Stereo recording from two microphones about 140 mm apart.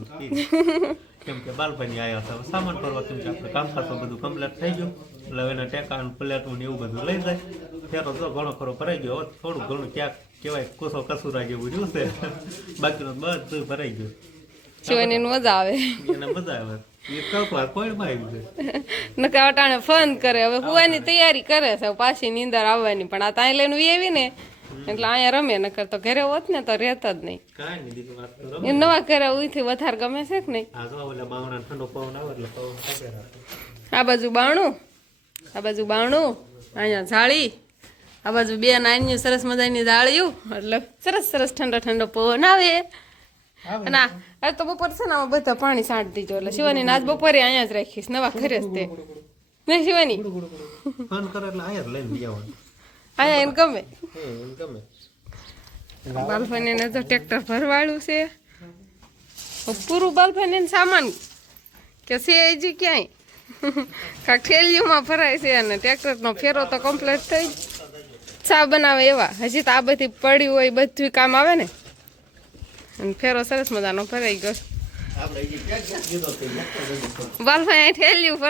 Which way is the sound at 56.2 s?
5° left (ahead or behind).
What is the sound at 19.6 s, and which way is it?
Speech, 5° left (ahead or behind).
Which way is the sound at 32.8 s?
35° left (ahead or behind).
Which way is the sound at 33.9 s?
15° left (ahead or behind).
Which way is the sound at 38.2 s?
15° left (ahead or behind).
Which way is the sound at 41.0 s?
15° left (ahead or behind).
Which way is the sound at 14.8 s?
5° left (ahead or behind).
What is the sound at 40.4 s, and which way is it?
A woman's voice, 15° right (ahead or behind).